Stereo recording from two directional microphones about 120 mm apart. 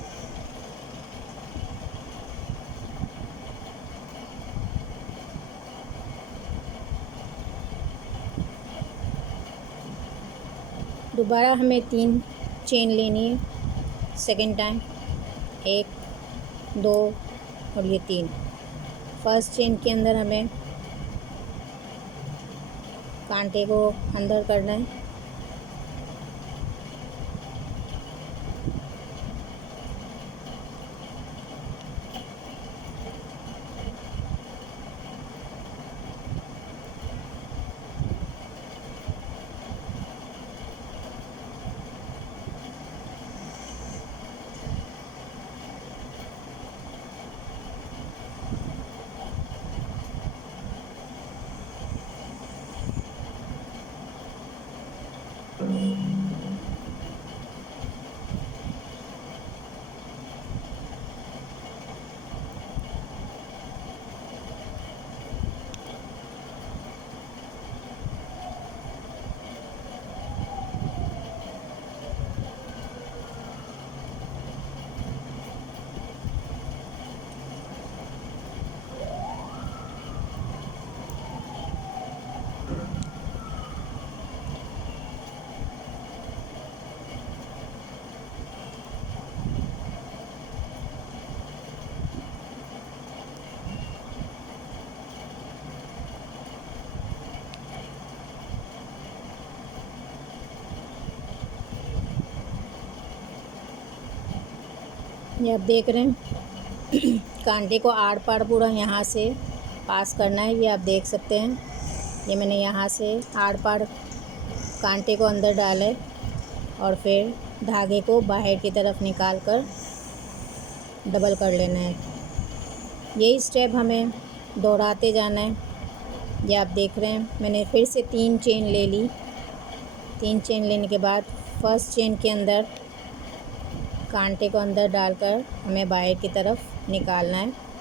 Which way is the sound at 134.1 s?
50° right (ahead or behind).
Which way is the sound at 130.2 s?
50° right (ahead or behind).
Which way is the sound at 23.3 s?
55° right (ahead or behind).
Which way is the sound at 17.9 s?
55° right (ahead or behind).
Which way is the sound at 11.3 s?
50° right (ahead or behind).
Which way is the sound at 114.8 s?
40° right (ahead or behind).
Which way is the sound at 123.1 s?
50° right (ahead or behind).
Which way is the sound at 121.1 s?
50° right (ahead or behind).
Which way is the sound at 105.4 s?
40° right (ahead or behind).